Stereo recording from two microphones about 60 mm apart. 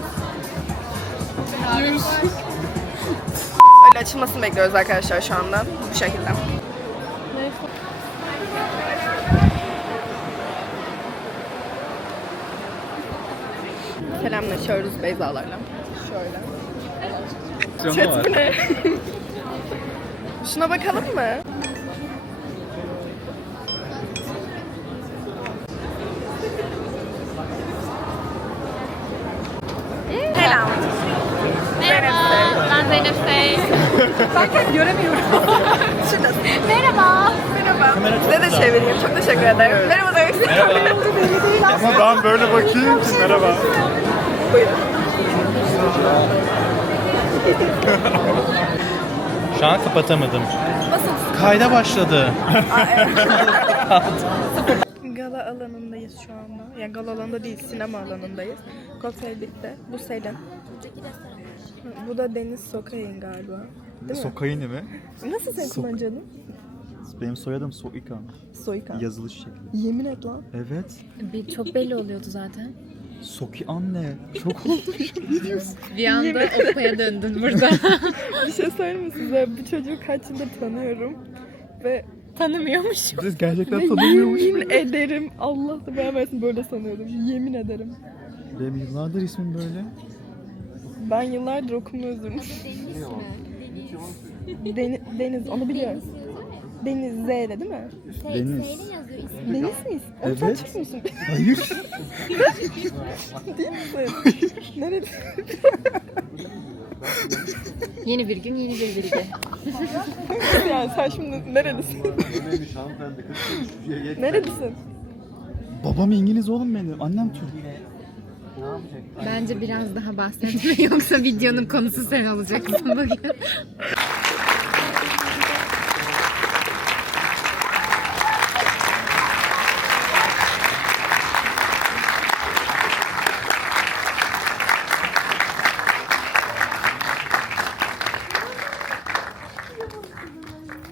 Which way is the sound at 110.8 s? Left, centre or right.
Centre.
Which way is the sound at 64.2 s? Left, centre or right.
Centre.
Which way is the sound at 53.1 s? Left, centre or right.
Left.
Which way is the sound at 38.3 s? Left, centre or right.
Centre.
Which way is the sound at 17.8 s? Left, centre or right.
Left.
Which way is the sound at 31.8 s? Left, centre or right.
Centre.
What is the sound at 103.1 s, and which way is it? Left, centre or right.
Speech, right.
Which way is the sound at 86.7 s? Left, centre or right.
Right.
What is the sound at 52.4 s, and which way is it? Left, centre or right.
Speech, left.